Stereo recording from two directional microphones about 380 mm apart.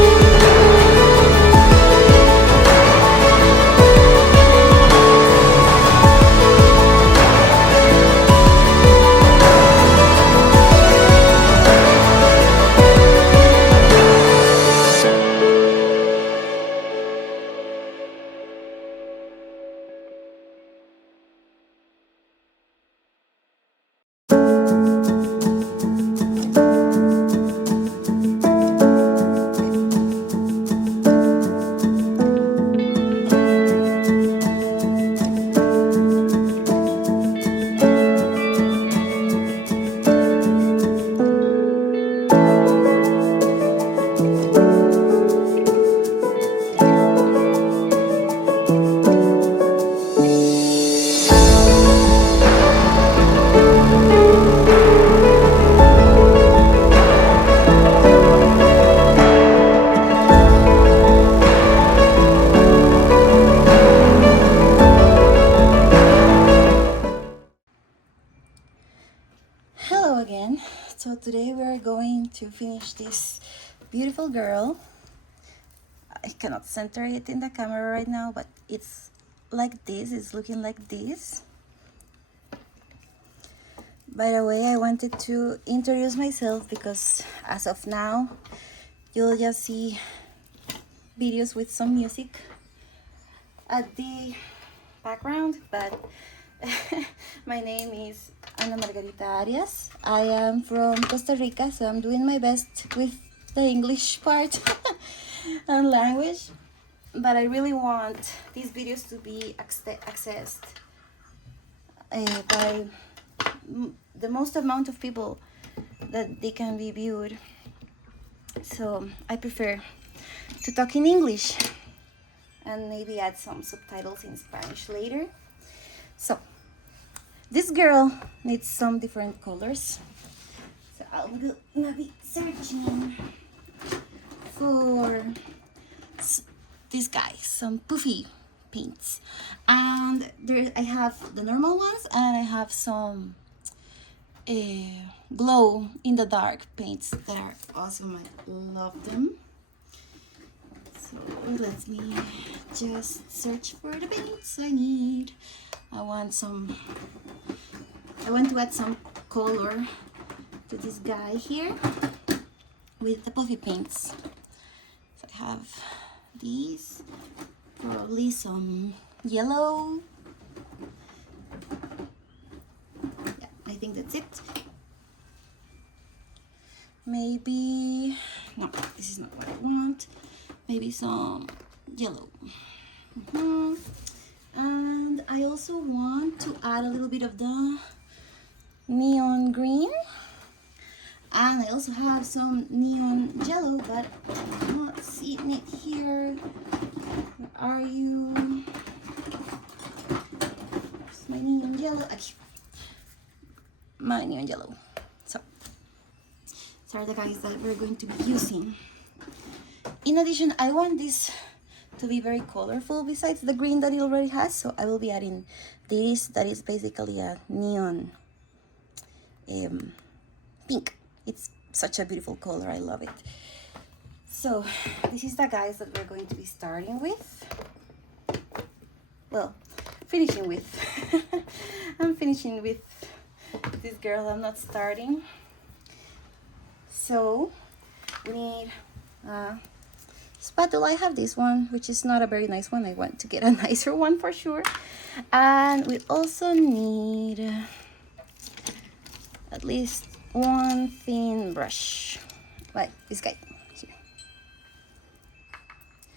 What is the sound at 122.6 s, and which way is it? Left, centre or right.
A woman's voice, centre.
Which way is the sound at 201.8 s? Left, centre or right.
Centre.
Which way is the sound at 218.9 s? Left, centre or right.
Centre.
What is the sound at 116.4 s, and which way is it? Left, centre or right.
Speech, centre.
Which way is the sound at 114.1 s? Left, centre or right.
Centre.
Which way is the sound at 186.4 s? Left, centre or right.
Centre.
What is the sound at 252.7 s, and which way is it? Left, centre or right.
Music, centre.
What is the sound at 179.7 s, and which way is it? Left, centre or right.
Speech, centre.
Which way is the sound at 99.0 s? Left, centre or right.
Centre.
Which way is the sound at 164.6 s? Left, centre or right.
Centre.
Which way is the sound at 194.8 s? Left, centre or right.
Centre.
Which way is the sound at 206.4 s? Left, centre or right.
Centre.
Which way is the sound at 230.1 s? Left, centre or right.
Centre.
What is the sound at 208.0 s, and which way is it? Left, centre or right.
A woman's voice, centre.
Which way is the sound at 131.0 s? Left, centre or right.
Right.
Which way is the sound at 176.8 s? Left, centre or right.
Centre.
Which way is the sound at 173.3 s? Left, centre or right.
Centre.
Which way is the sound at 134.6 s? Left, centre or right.
Centre.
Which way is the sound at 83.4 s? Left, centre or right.
Centre.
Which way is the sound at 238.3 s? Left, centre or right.
Centre.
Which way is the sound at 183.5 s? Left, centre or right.
Centre.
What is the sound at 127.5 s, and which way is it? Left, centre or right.
A woman's voice, centre.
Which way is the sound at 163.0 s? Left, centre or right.
Centre.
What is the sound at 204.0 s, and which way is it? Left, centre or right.
A woman's voice, centre.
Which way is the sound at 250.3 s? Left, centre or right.
Centre.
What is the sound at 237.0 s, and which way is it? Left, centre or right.
Speech, centre.